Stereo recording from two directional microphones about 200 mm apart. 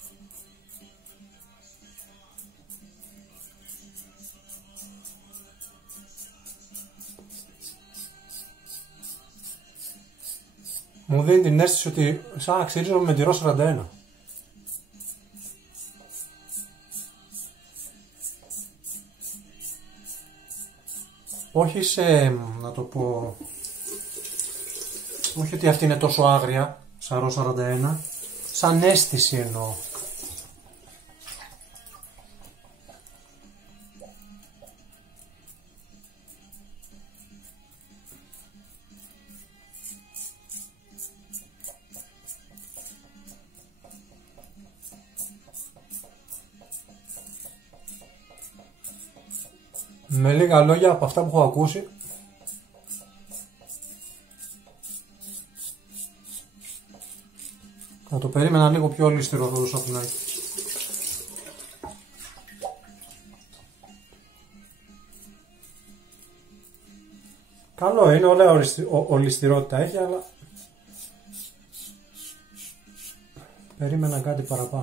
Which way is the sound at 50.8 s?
5° right (ahead or behind).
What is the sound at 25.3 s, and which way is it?
Speech, 20° right (ahead or behind).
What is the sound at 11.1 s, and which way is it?
Speech, 10° right (ahead or behind).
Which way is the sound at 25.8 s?
Centre (ahead or behind).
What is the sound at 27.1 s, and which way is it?
Speech, 15° right (ahead or behind).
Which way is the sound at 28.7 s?
15° right (ahead or behind).